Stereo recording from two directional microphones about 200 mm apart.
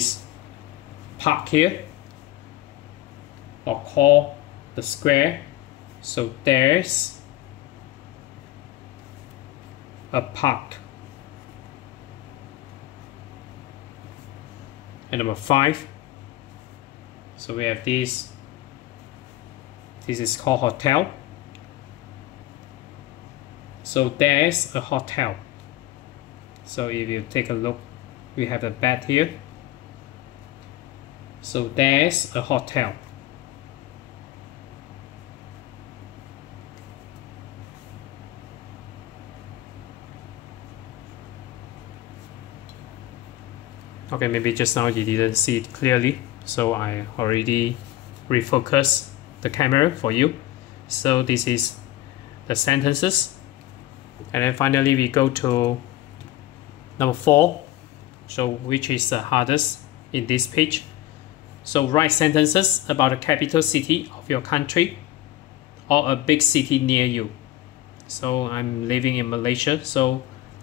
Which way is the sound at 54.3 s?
15° left (ahead or behind).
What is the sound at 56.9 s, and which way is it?
Speech, 10° left (ahead or behind).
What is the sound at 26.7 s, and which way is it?
Speech, 20° left (ahead or behind).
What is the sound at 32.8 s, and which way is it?
Speech, 20° left (ahead or behind).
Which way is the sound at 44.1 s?
15° left (ahead or behind).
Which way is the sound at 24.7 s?
20° left (ahead or behind).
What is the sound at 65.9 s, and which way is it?
Speech, 20° left (ahead or behind).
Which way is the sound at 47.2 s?
20° left (ahead or behind).